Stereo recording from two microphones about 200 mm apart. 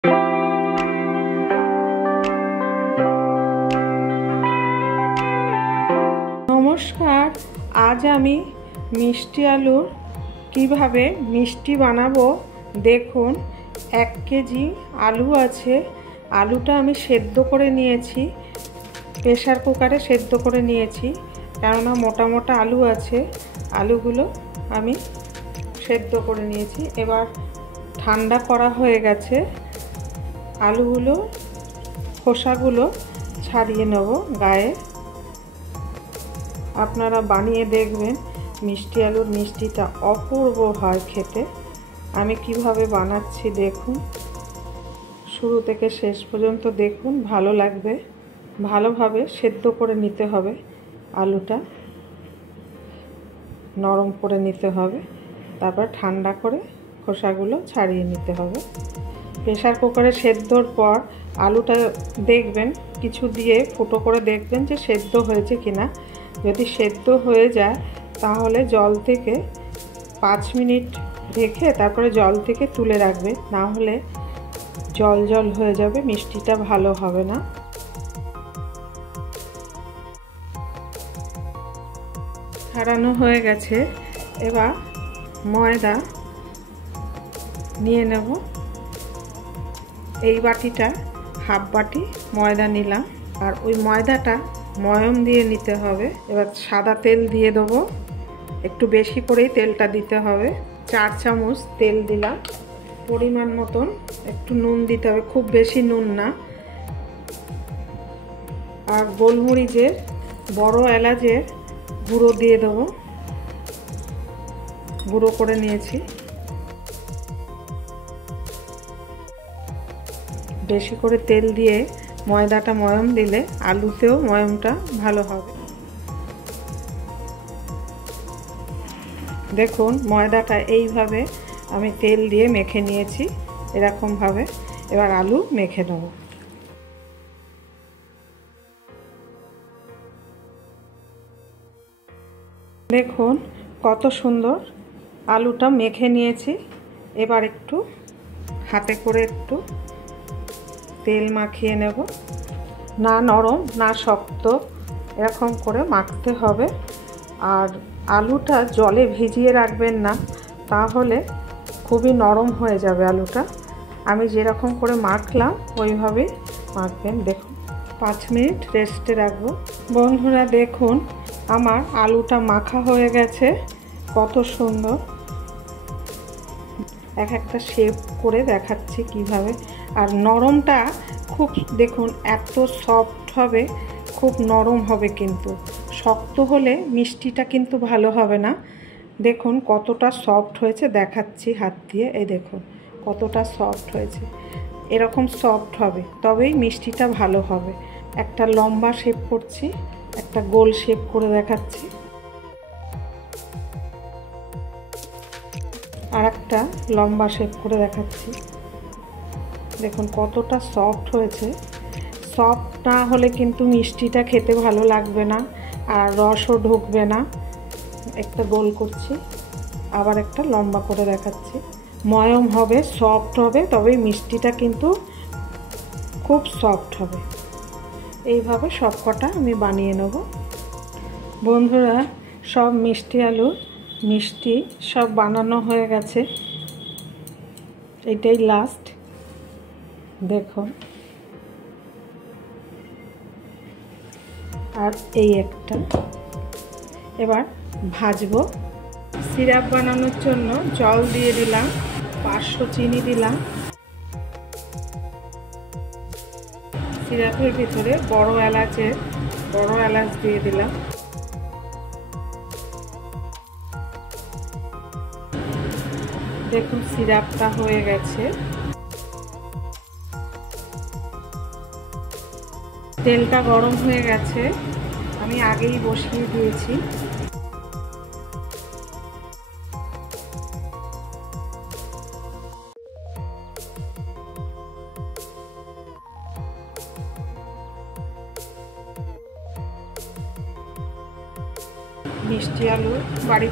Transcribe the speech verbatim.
नमस्कार, आज आमी मिष्टि आलुर किभाबे मिष्टि बानाबो देखुन। एक केजी आलू आछे, आलूटा आमी सेদ্ধ करे नियेछि, प्रेसार कुकारे सेদ্ধ करे नियेछि केनना मोटा मोटा आलू आछे। आलूगुलो आमी सेদ্ধ करे नियेछि। एबार ठांडा करा हये गेछे, आलूगुलो खोसागुलो छाड़िए नेब गाये। आपनारा बानिए देखबेन मिष्टि आलुर मिष्टिटा अपूर्व हय खेते। आमी किभाबे बानाচ্ছি देखुन, शुरू থেকে शेष पर्यन्त देखुन, भालो लागबे। भालोभाबे सेদ্ধ करे निते हबे, आलूटा नरम करे निते हबे, तारपर ठांडा करे खोसागुलो छाड़िए निते हबे। प्रेसार कुकारे सेद्धर पर आलूटा देखबेन किछु दिए फुटो करे देखबेन जे सेদ্ধ हयेछे किना। यदि सेদ্ধ हये जाय ताहले जल थेके पाँच मिनिट रेखे तारपरे जल थेके तुले राखबेन, ना होले जल जल हये जाबे, मिष्टिटा भालो हबे ना। छाड़ानो हये गेछे, एबार मयदा निये नेब। এই বাটিটা হাফ বাটি ময়দা নিলাম, আর ওই ময়দাটা ময়ম দিয়ে নিতে হবে। এবার সাদা তেল দিয়ে দেবো, একটু বেশি করেই তেলটা দিতে হবে। চার চামচ তেল দিলাম, পরিমাণ মতন একটু নুন দিতে হবে, খুব বেশি নুন না। আর গোলমরিচের বড় এলাচের গুঁড়ো দিয়ে দেবো, গুঁড়ো করে নিয়েছি। বেশি করে তেল দিয়ে ময়দাটা ময়ম দিলে আলুতেও ময়মটা ভালো হবে। দেখুন ময়দাটা এইভাবে আমি তেল দিয়ে মেখে নিয়েছি, এরকম ভাবে। এবার আলু মেখে নেব। দেখুন কত সুন্দর আলুটা মেখে নিয়েছি। এবার একটু হাতে করে একটু তেল মাখিয়ে নেব, না নরম না শক্ত, এরকম করে মাখতে হবে। আর আলুটা জলে ভিজিয়ে রাখবেন না, তাহলে খুবই নরম হয়ে যাবে আলুটা। আমি যেরকম করে মাখলাম ওইভাবেই মাখবেন। দেখুন পাঁচ মিনিট রেস্টে রাখবো। বন্ধুরা দেখুন আমার আলুটা মাখা হয়ে গেছে, কত সুন্দর। এক একটা শেপ করে দেখাচ্ছি কিভাবে। আর নরমটা খুব দেখুন এত সফট হবে, খুব নরম হবে, কিন্তু শক্ত হলে মিষ্টিটা কিন্তু ভালো হবে না। দেখুন কতটা সফট হয়েছে, দেখাচ্ছি হাত দিয়ে। এই দেখুন কতটা সফট হয়েছে, এরকম সফট হবে তবেই মিষ্টিটা ভালো হবে। একটা লম্বা শেপ করছি, একটা গোল শেপ করে দেখাচ্ছি, আর একটা লম্বা শেপ করে দেখাচ্ছি। দেখুন কতটা সফট হয়েছে। সফট না হলে কিন্তু মিষ্টিটা খেতে ভালো লাগবে না, আর রসও ঢুকবে না। একটা গোল করছি, আবার একটা লম্বা করে দেখাচ্ছি। ময়ম হবে, সফট হবে, তবে মিষ্টিটা কিন্তু খুব সফট হবে। এইভাবে সব কটা আমি বানিয়ে নেব। বন্ধুরা সব মিষ্টি আলু মিষ্টি সব বানানো হয়ে গেছে, এটাই লাস্ট। দেখুন আর এই একটা। এবার ভাজবো। সিরাপ বানানোর জন্য জল দিয়ে দিলাম, পাঁচশো চিনি দিলাম। সিরাপের ভিতরে বড় এলাচের বড় এলাচ দিয়ে দিলাম। দেখুন সিরাপটা হয়ে গেছে। তেলটা গরম হয়ে গেছে, আমি আগেই বসিয়ে দিয়েছি। মিষ্টি আলু বাড়ি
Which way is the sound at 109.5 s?
55° right (ahead or behind).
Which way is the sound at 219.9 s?
40° right (ahead or behind).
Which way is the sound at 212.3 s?
40° right (ahead or behind).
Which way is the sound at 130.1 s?
45° right (ahead or behind).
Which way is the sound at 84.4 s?
45° right (ahead or behind).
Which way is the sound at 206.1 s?
40° right (ahead or behind).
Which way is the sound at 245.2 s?
40° right (ahead or behind).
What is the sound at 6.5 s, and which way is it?
Music, 40° right (ahead or behind).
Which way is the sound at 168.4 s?
40° right (ahead or behind).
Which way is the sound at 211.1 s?
15° right (ahead or behind).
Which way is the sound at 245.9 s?
Centre (ahead or behind).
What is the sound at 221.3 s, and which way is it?
A woman's voice, 40° right (ahead or behind).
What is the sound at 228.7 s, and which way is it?
Speech, 40° right (ahead or behind).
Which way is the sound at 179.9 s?
40° right (ahead or behind).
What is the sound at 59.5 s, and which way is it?
A woman's voice, 40° right (ahead or behind).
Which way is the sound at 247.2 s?
40° right (ahead or behind).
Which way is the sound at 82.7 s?
40° right (ahead or behind).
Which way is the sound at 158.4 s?
20° right (ahead or behind).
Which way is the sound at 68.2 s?
35° right (ahead or behind).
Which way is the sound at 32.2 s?
40° right (ahead or behind).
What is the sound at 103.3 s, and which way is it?
A woman's voice, 55° right (ahead or behind).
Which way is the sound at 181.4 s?
40° right (ahead or behind).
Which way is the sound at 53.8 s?
40° right (ahead or behind).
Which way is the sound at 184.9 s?
40° right (ahead or behind).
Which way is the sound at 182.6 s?
40° right (ahead or behind).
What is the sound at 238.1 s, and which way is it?
Speech, 35° right (ahead or behind).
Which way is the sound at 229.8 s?
Centre (ahead or behind).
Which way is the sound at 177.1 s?
45° right (ahead or behind).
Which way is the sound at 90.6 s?
50° right (ahead or behind).